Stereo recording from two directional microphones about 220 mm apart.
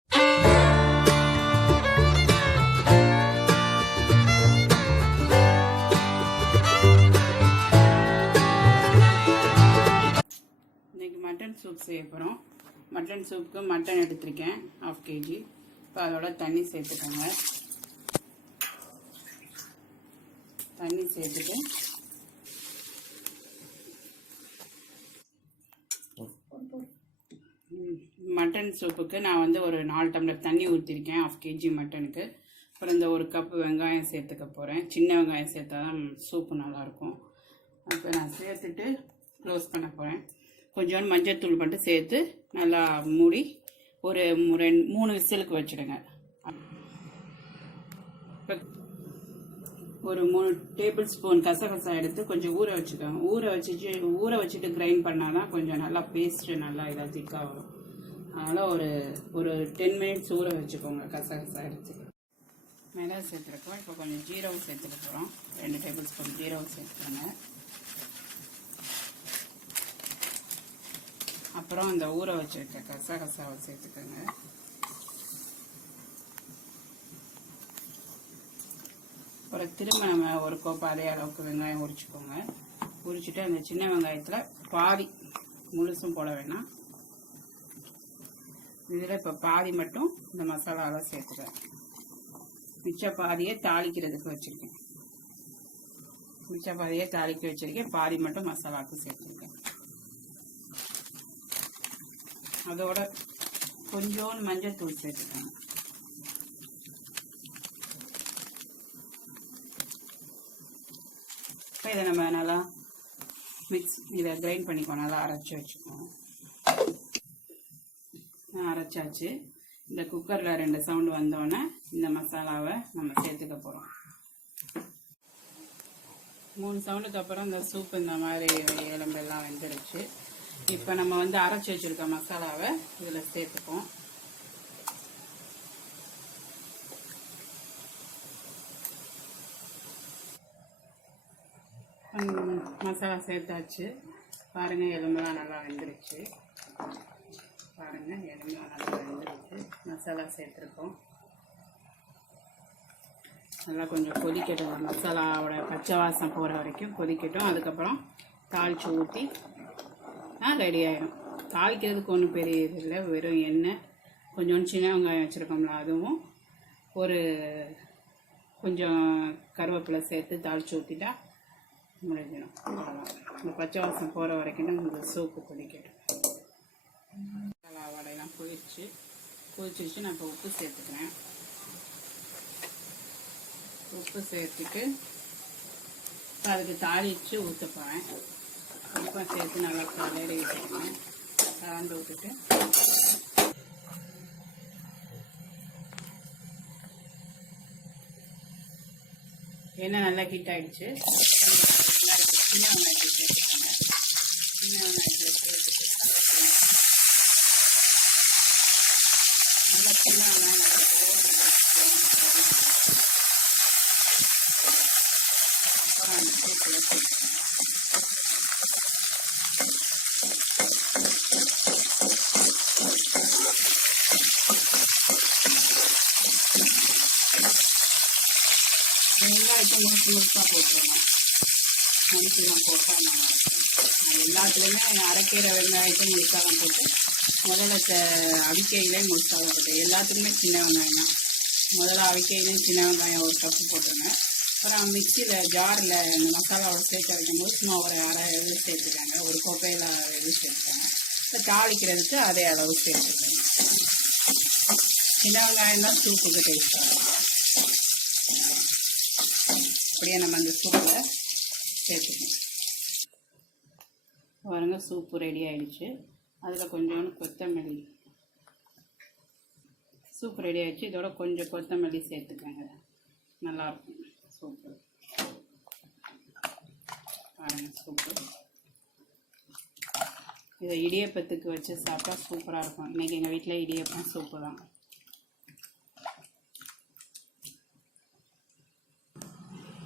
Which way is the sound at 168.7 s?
30° right (ahead or behind).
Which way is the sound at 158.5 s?
35° right (ahead or behind).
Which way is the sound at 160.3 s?
30° right (ahead or behind).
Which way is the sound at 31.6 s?
40° right (ahead or behind).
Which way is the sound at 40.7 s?
40° right (ahead or behind).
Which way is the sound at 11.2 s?
40° right (ahead or behind).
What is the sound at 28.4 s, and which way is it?
Speech, 40° right (ahead or behind).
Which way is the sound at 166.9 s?
30° right (ahead or behind).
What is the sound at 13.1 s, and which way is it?
Speech, 35° right (ahead or behind).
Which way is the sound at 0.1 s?
Centre (ahead or behind).